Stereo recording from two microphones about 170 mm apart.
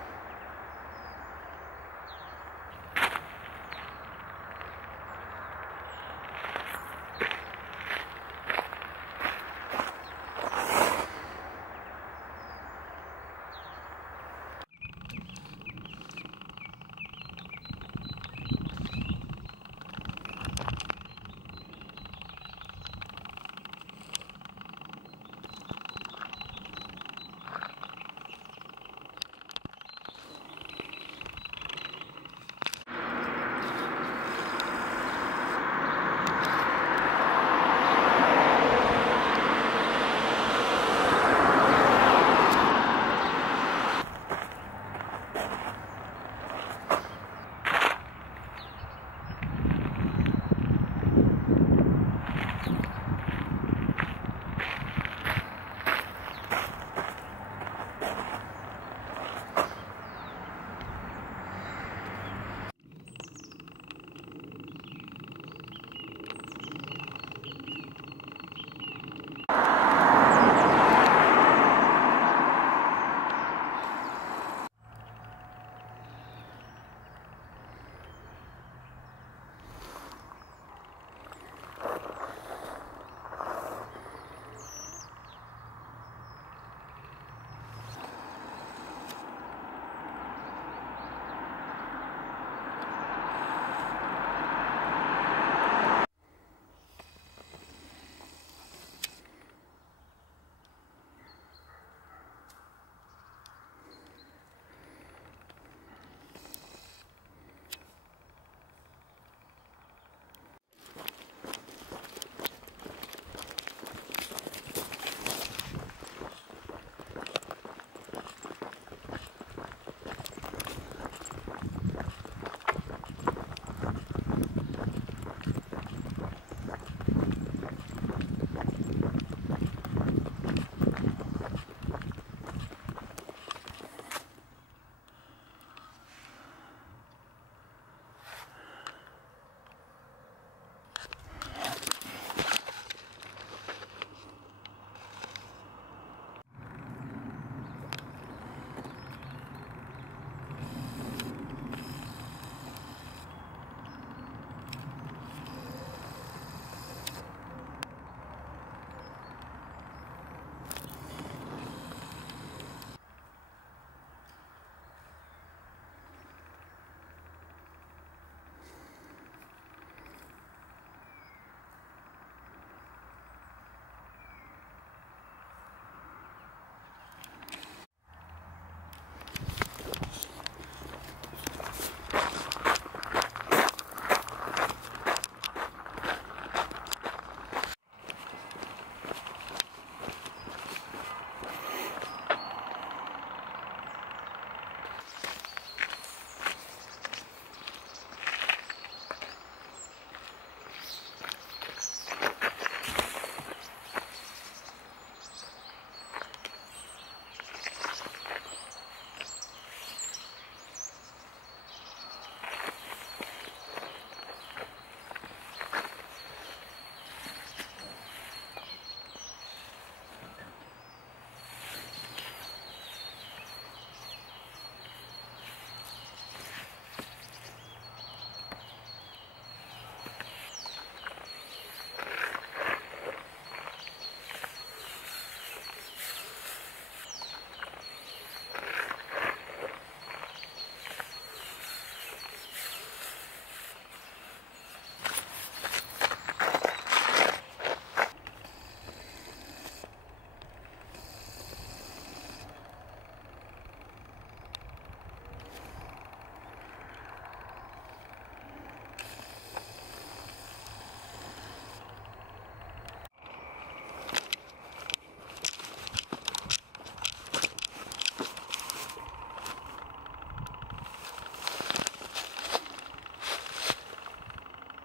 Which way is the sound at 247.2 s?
20° right (ahead or behind).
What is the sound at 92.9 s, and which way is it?
Vehicle, 10° right (ahead or behind).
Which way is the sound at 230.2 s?
5° right (ahead or behind).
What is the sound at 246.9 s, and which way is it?
Walk, 25° right (ahead or behind).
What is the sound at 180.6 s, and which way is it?
Walk, 15° right (ahead or behind).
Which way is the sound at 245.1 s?
10° right (ahead or behind).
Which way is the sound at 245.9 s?
20° right (ahead or behind).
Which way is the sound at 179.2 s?
5° right (ahead or behind).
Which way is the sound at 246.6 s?
Centre (ahead or behind).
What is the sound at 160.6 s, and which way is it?
Biting, 5° right (ahead or behind).